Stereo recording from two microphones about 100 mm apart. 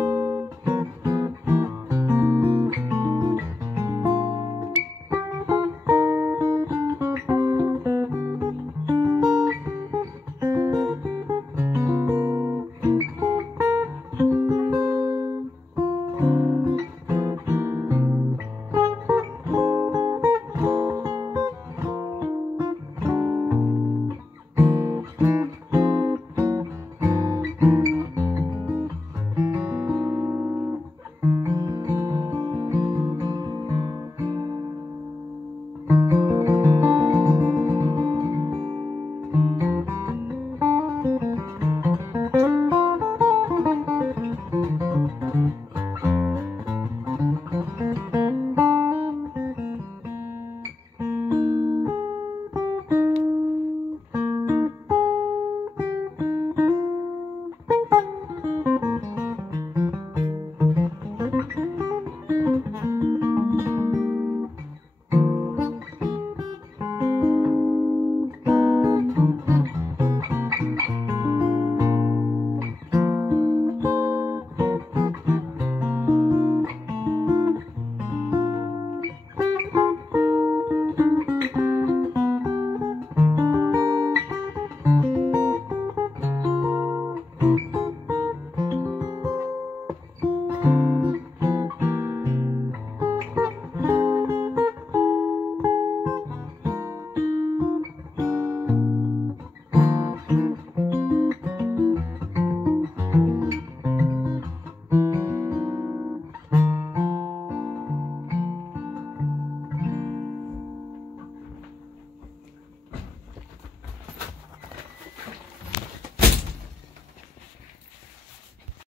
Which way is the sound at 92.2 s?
30° right (ahead or behind).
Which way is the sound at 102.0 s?
20° right (ahead or behind).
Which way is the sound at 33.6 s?
35° right (ahead or behind).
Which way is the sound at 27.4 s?
25° right (ahead or behind).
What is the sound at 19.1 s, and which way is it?
Music, 25° right (ahead or behind).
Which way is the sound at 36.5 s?
35° right (ahead or behind).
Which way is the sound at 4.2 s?
45° right (ahead or behind).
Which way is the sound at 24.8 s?
20° right (ahead or behind).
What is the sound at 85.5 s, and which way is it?
Music, 25° right (ahead or behind).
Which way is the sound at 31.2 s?
30° right (ahead or behind).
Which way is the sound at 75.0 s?
25° right (ahead or behind).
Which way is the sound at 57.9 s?
30° right (ahead or behind).